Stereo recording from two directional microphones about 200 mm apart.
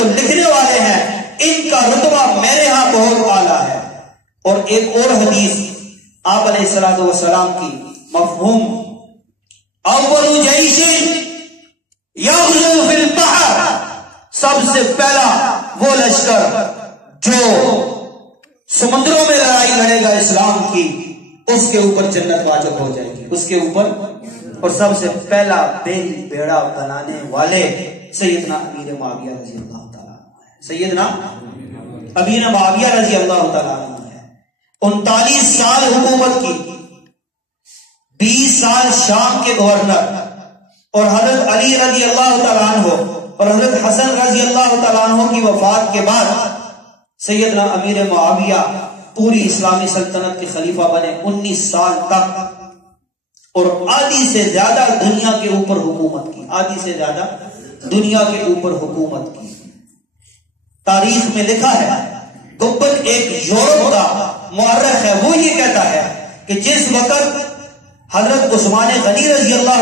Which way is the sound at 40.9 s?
35° left (ahead or behind).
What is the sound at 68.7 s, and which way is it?
A man's voice, 35° left (ahead or behind).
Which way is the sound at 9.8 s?
30° left (ahead or behind).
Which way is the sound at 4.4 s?
35° left (ahead or behind).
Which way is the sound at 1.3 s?
35° left (ahead or behind).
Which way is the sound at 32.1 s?
35° left (ahead or behind).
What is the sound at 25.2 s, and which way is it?
A man's voice, 5° left (ahead or behind).